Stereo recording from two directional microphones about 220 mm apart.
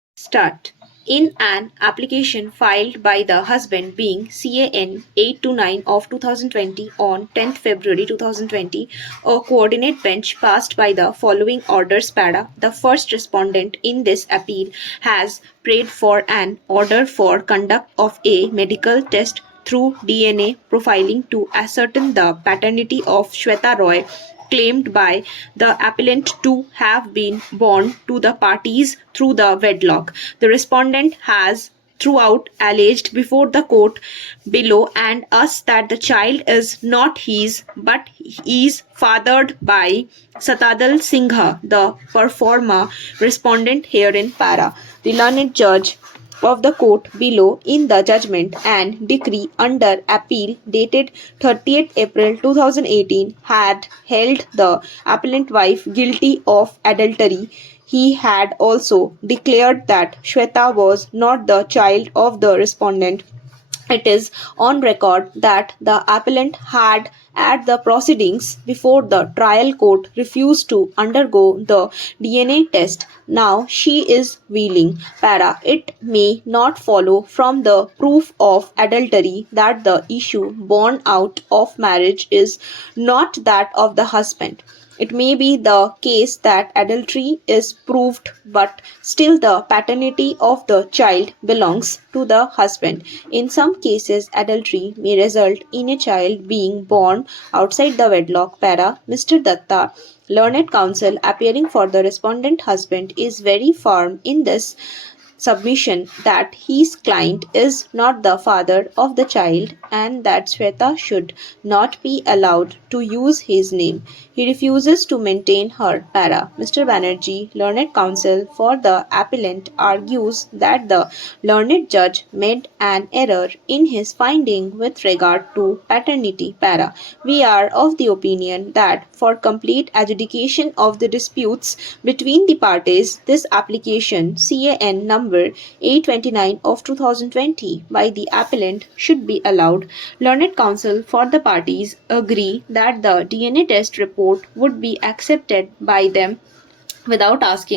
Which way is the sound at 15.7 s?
55° right (ahead or behind).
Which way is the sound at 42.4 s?
30° right (ahead or behind).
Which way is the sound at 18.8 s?
55° right (ahead or behind).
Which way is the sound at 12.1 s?
55° right (ahead or behind).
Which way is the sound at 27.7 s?
55° right (ahead or behind).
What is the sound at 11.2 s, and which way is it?
Speech, 30° right (ahead or behind).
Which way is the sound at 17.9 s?
30° right (ahead or behind).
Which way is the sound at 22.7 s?
30° right (ahead or behind).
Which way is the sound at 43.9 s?
25° right (ahead or behind).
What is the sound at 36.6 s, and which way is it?
Speech, 55° right (ahead or behind).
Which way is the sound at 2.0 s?
30° right (ahead or behind).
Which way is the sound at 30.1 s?
55° right (ahead or behind).